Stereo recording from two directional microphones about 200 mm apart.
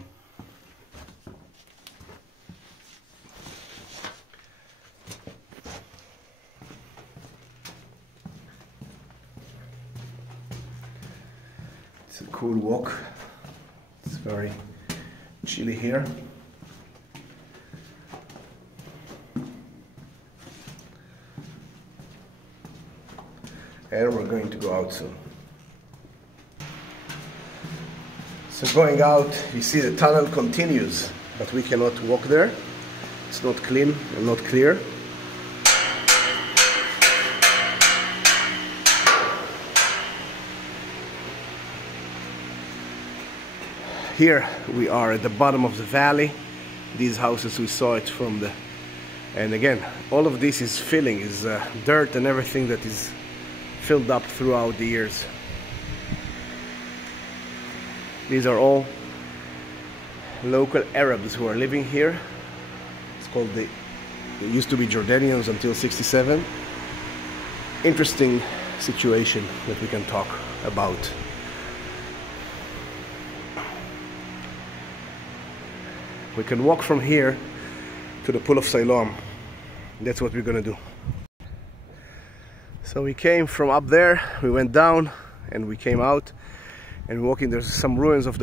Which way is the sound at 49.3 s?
5° left (ahead or behind).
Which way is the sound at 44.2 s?
15° left (ahead or behind).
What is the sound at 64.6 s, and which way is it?
Speech, 30° left (ahead or behind).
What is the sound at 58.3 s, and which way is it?
Speech, 10° left (ahead or behind).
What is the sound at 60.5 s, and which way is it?
Speech, 5° left (ahead or behind).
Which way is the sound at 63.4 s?
25° left (ahead or behind).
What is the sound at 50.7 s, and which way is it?
Speech, 5° left (ahead or behind).